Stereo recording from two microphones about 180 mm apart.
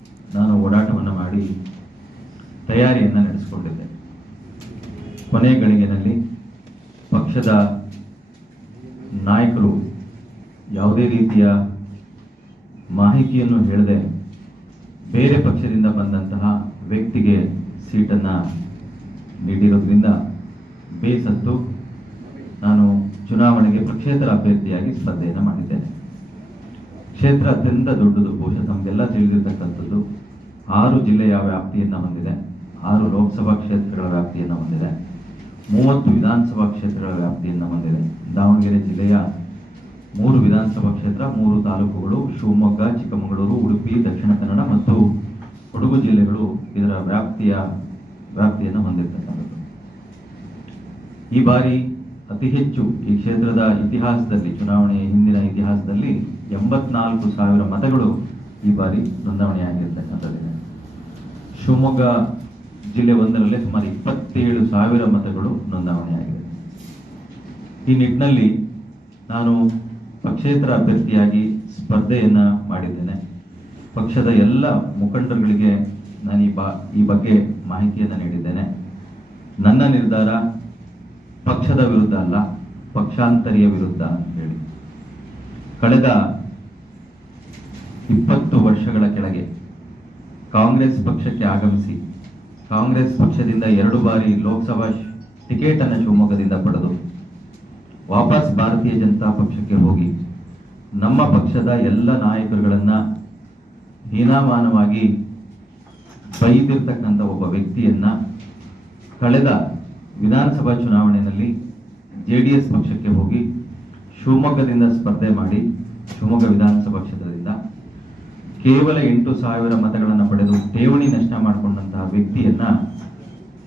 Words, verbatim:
ನಾನು ಓಡಾಟವನ್ನು ಮಾಡಿ ತಯಾರಿಯನ್ನು ನಡೆಸಿಕೊಂಡಿದ್ದೆ. ಕೊನೆ ಗಳಿಗೆನಲ್ಲಿ ಪಕ್ಷದ ನಾಯಕರು ಯಾವುದೇ ರೀತಿಯ ಮಾಹಿತಿಯನ್ನು ಹೇಳದೆ ಬೇರೆ ಪಕ್ಷದಿಂದ ಬಂದಂತಹ ವ್ಯಕ್ತಿಗೆ ಸೀಟನ್ನು ನೀಡಿರೋದ್ರಿಂದ ಬೇಸತ್ತು ನಾನು ಚುನಾವಣೆಗೆ ಪಕ್ಷೇತರ ಅಭ್ಯರ್ಥಿಯಾಗಿ ಸ್ಪರ್ಧೆಯನ್ನು ಮಾಡಿದ್ದೇನೆ. ಕ್ಷೇತ್ರ ಅತ್ಯಂತ ದೊಡ್ಡದು, ಬಹುಶಃ ತಮಗೆಲ್ಲ ತಿಳಿದಿರ್ತಕ್ಕಂಥದ್ದು. ಆರು ಜಿಲ್ಲೆಯ ವ್ಯಾಪ್ತಿಯನ್ನು ಹೊಂದಿದೆ, ಆರು ಲೋಕಸಭಾ ಕ್ಷೇತ್ರಗಳ ವ್ಯಾಪ್ತಿಯನ್ನು ಹೊಂದಿದೆ, ಮೂವತ್ತು ವಿಧಾನಸಭಾ ಕ್ಷೇತ್ರಗಳ ವ್ಯಾಪ್ತಿಯನ್ನು ಹೊಂದಿದೆ. ದಾವಣಗೆರೆ ಜಿಲ್ಲೆಯ ಮೂರು ವಿಧಾನಸಭಾ ಕ್ಷೇತ್ರ, ಮೂರು ತಾಲೂಕುಗಳು, ಶಿವಮೊಗ್ಗ, ಚಿಕ್ಕಮಗಳೂರು, ಉಡುಪಿ, ದಕ್ಷಿಣ ಕನ್ನಡ ಮತ್ತು ಕೊಡಗು ಜಿಲ್ಲೆಗಳು ಇದರ ವ್ಯಾಪ್ತಿಯ ವ್ಯಾಪ್ತಿಯನ್ನು ಹೊಂದಿರತಕ್ಕಂಥದ್ದು. ಈ ಬಾರಿ ಅತಿ ಹೆಚ್ಚು ಈ ಕ್ಷೇತ್ರದ ಇತಿಹಾಸದಲ್ಲಿ, ಚುನಾವಣೆಯ ಹಿಂದಿನ ಇತಿಹಾಸದಲ್ಲಿ ಎಂಬತ್ನಾಲ್ಕು ಸಾವಿರ ಮತಗಳು ಈ ಬಾರಿ ನೋಂದಣಿಯಾಗಿರ್ತಕ್ಕಂಥದ್ದಿದೆ. ಶಿವಮೊಗ್ಗ ಜಿಲ್ಲೆ ಒಂದರಲ್ಲೇ ಸುಮಾರು ಇಪ್ಪತ್ತೇಳು ಸಾವಿರ ಮತಗಳು ನೋಂದಣಿಯಾಗಿದೆ. ಈ ನಿಟ್ಟಿನಲ್ಲಿ ನಾನು ಪಕ್ಷೇತರ ಅಭ್ಯರ್ಥಿಯಾಗಿ ಸ್ಪರ್ಧೆಯನ್ನು ಮಾಡಿದ್ದೇನೆ. ಪಕ್ಷದ ಎಲ್ಲ ಮುಖಂಡರುಗಳಿಗೆ ನಾನು ಈ ಬಾ ಈ ಬಗ್ಗೆ ಮಾಹಿತಿಯನ್ನು ನೀಡಿದ್ದೇನೆ. ನನ್ನ ನಿರ್ಧಾರ ಪಕ್ಷದ ವಿರುದ್ಧ ಅಲ್ಲ, ಪಕ್ಷಾಂತರಿಯ ವಿರುದ್ಧ ಅಂತ ಹೇಳಿ. ಕಳೆದ ಇಪ್ಪತ್ತು ವರ್ಷಗಳ ಕೆಳಗೆ ಕಾಂಗ್ರೆಸ್ ಪಕ್ಷಕ್ಕೆ ಆಗಮಿಸಿ ಕಾಂಗ್ರೆಸ್ ಪಕ್ಷದಿಂದ ಎರಡು ಬಾರಿ ಲೋಕಸಭಾ ಟಿಕೆಟ್ ಅನ್ನು ಶಿವಮೊಗ್ಗದಿಂದ ಪಡೆದು ವಾಪಸ್ ಭಾರತೀಯ ಜನತಾ ಪಕ್ಷಕ್ಕೆ ಹೋಗಿ ನಮ್ಮ ಪಕ್ಷದ ಎಲ್ಲ ನಾಯಕರುಗಳನ್ನ ಹೀನಾಮಾನವಾಗಿ ಬೈದಿರ್ತಕ್ಕಂಥ ಒಬ್ಬ ವ್ಯಕ್ತಿಯನ್ನ ಕಳೆದ ವಿಧಾನಸಭಾ ಚುನಾವಣೆಯಲ್ಲಿ ಜೆ ಡಿ ಎಸ್ ಪಕ್ಷಕ್ಕೆ ಹೋಗಿ ಶಿವಮೊಗ್ಗದಿಂದ ಸ್ಪರ್ಧೆ ಮಾಡಿ ಶಿವಮೊಗ್ಗ ವಿಧಾನಸಭಾ ಕ್ಷೇತ್ರದಿಂದ ಕೇವಲ ಎಂಟು ಸಾವಿರ ಮತಗಳನ್ನು ಪಡೆದು ಠೇವಣಿ ನಷ್ಟ ಮಾಡಿಕೊಂಡಂತಹ ವ್ಯಕ್ತಿಯನ್ನ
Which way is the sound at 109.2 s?
40° left (ahead or behind).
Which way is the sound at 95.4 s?
35° left (ahead or behind).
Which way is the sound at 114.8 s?
35° left (ahead or behind).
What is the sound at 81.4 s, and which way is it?
A man's voice, 35° left (ahead or behind).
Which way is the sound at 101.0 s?
35° left (ahead or behind).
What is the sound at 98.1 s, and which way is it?
A man's voice, 35° left (ahead or behind).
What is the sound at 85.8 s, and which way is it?
A man's voice, 35° left (ahead or behind).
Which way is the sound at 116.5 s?
35° left (ahead or behind).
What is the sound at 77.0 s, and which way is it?
A man's voice, 35° left (ahead or behind).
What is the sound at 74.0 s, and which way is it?
A man's voice, 35° left (ahead or behind).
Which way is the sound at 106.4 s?
35° left (ahead or behind).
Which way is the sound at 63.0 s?
35° left (ahead or behind).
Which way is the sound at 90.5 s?
35° left (ahead or behind).